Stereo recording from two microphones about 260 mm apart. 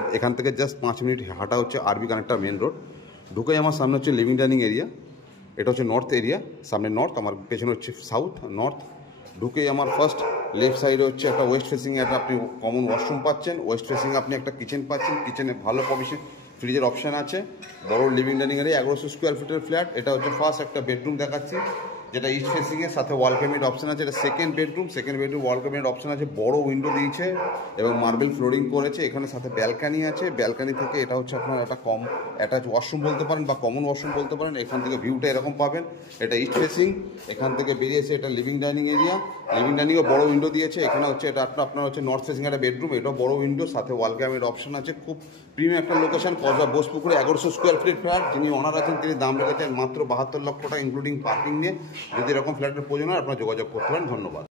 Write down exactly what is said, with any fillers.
এখান থেকে জাস্ট পাঁচ মিনিট হাঁটা হচ্ছে আরবি কানেক্টর মেন রোড। ঢুকেই আমার সামনে হচ্ছে লিভিং ডাইনিং এরিয়া, এটা হচ্ছে নর্থ এরিয়া, সামনে নর্থ, আমার পেছনে হচ্ছে সাউথ নর্থ। ঢুকেই আমার ফার্স্ট লেফট সাইডে হচ্ছে একটা ওয়েস্ট ফেসিং একটা আপনি কমন ওয়াশরুম পাচ্ছেন, ওয়েস্ট ফেসিং আপনি একটা কিচেন পাচ্ছেন, কিচেনে ভালো প্রভিশন ফ্রিজের অপশান আছে, বড় লিভিং ডাইনিং এরিয়া, এগারোশো স্কোয়ার ফিটের ফ্ল্যাট। এটা হচ্ছে ফার্স্ট একটা বেডরুম দেখাচ্ছি যেটা ইস্ট ফেসিংয়ের সাথে ওয়াল ক্যাবিনেট অপশান আছে। এটা সেকেন্ড বেডরুম, সেকেন্ড বেডরুম ওয়াল ক্যাবিনেট অপশান আছে, বড় উইন্ডো দিয়েছে এবং মার্বেল ফ্লোরিং করেছে। এখানে সাথে ব্যালকানি আছে, ব্যালকানি থেকে এটা হচ্ছে আপনার একটা কম অ্যাটাচ ওয়াশরুম বলতে পারেন বা কমন ওয়াশরুম বলতে পারেন। এখান থেকে ভিউটা এরকম পাবেন, এটা ইস্ট ফেসিং। এখান থেকে বেরিয়েছে এটা লিভিং ডাইনিং এরিয়া, লিভিং ডাইনিংয়ে বড় উইন্ডো দিয়েছে। এখানে হচ্ছে এটা একটা আপনার হচ্ছে নর্থ ফেসিং একটা বেডরুম, এটাও বড় উইন্ডো সাথে ওয়াল ক্যাবিনেট অপশান আছে। খুব প্রিমিয়াম একটা লোকেশন, কসবা বোসপুকুরে এগারোশো স্কোয়ার ফিট ফ্ল্যাট। যিনি অনার আছেন তিনি দাম রেখেছেন মাত্র বাহাত্তর লক্ষ টাকা ইনক্লুডিং পার্কিং নিয়ে। যদি এরকম ফ্ল্যাটের প্রয়োজন হয় আপনারা যোগাযোগ করতে পারেন। ধন্যবাদ।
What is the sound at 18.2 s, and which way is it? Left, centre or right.
A man's voice, centre.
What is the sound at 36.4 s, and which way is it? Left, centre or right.
A man's voice, centre.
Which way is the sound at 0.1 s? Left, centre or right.
Centre.